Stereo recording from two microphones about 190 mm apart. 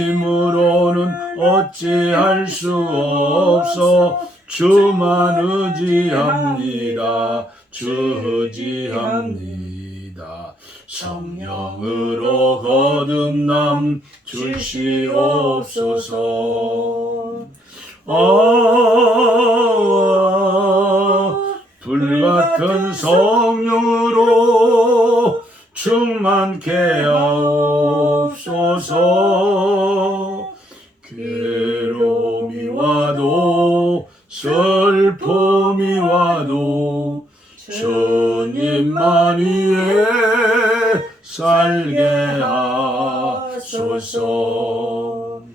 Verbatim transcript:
힘으로는 어찌할 수 없어 주만 의지합니다. 주 의지합니다. 성령으로 거듭남 주시옵소서. 아, 불같은 성령으로 충만케 하옵소서. 괴로움이 와도 슬픔이 와도 주님만 위해 살게 하소서.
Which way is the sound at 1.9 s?
5° right (ahead or behind).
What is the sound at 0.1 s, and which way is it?
Mantra, 5° right (ahead or behind).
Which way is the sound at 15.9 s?
5° right (ahead or behind).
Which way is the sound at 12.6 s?
5° right (ahead or behind).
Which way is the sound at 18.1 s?
5° right (ahead or behind).